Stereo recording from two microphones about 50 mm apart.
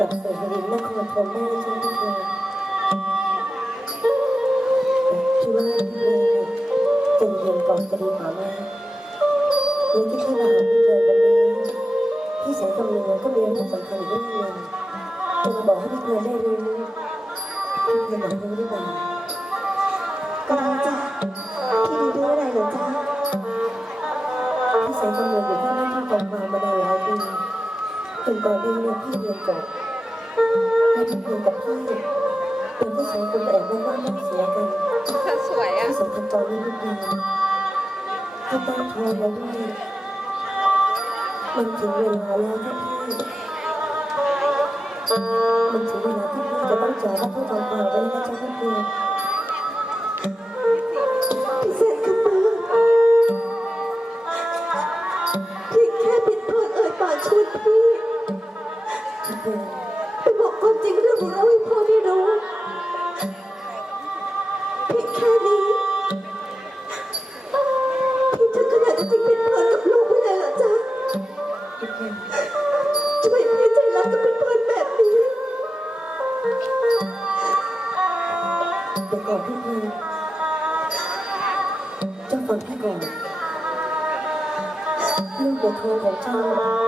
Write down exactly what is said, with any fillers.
จากเสด็จนครธมได้ใช่ไหมครับคิดว่าพี่เพลงจะเรียนก่อนจะดีกว่าไหมในที่ข้าราพี่เพลงวันนี้พี่แสงกำเนิดก็มีเรื่องสำคัญเรื่องนึงจะมาบอกให้พี่เพลงได้รู้พี่เพลงอยากรู้หรือเปล่าก็ได้จ้ะพี่ดีรู้อะไรหรือจ้ะพี่แสงกำเนิดอยู่ที่นั่นที่กองมามาได้หลายปีจนตอนนี้เนี่ยพี่เรียนจบให้พี่เพลงกับพี่เป็นผู้ชายคนแอบไม่ว่าไม่เสียกันสวยอ่ะที่สำคัญตอนนี้พี่เพลงเขาตั้งท้องแล้วด้วยมันถึงเวลาแล้วที่พี่มันถึงเวลาที่พี่จะต้องจากผู้ทำข่าวไปนะจ๊ะพี่เพลงพี่แสนกำเนิดพี่แค่ปิดเพลินเอ่ยปากชวนพี่ไปบอกความจริงเรื่องของเราให้พ่อได้รู้พี่แค่นี้พี่ถึงขนาดจะทิ้งปิดเพลินกับลูกไปเลยเหรอจ๊ะทำไมพี่ใจร้ายกับปิดเพลินแบบนี้เดี๋ยวก่อนพี่เพลินเจ้าฟังพี่ก่อนลูกเด็กโทของเจ้า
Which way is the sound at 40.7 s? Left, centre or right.
Centre.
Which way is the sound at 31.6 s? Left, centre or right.
Centre.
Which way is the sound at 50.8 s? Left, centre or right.
Right.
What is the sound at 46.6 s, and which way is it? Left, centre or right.
Speech, centre.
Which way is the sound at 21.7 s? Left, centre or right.
Centre.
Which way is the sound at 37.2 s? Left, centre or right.
Centre.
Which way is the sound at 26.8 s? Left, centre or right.
Centre.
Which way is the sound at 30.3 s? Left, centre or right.
Centre.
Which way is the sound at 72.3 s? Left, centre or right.
Centre.